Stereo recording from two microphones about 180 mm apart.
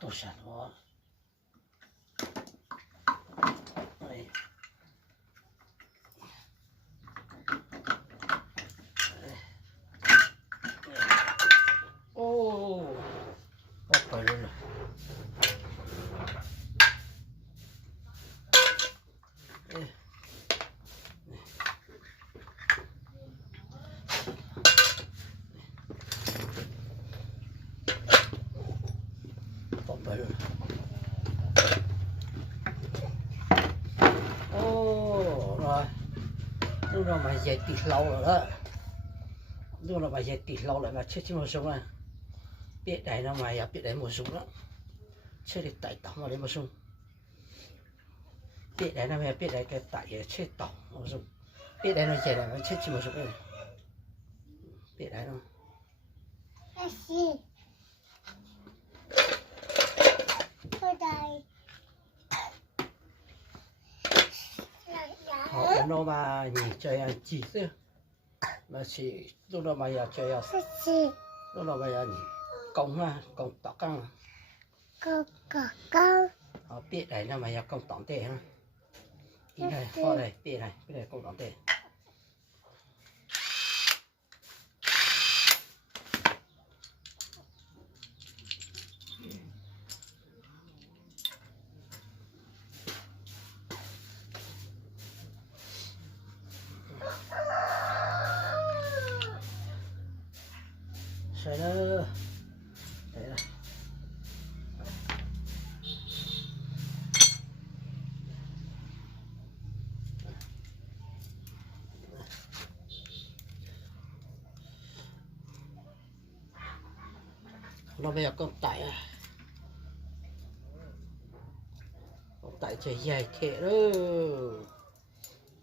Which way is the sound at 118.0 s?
30° right (ahead or behind).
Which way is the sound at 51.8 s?
15° right (ahead or behind).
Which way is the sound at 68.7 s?
15° right (ahead or behind).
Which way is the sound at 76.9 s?
10° right (ahead or behind).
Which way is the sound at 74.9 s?
45° right (ahead or behind).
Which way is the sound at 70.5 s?
50° right (ahead or behind).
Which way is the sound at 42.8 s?
10° right (ahead or behind).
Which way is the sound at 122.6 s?
25° right (ahead or behind).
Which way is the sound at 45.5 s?
15° right (ahead or behind).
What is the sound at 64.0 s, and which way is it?
Coin, 25° left (ahead or behind).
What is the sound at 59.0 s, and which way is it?
Dishes, 25° left (ahead or behind).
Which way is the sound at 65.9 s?
15° right (ahead or behind).